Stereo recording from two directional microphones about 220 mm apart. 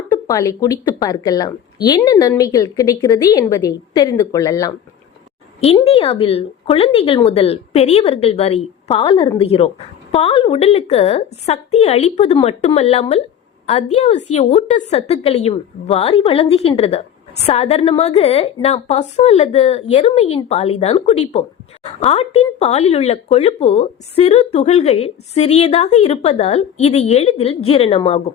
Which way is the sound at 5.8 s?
25° left (ahead or behind).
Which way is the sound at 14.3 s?
30° left (ahead or behind).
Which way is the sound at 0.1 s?
15° left (ahead or behind).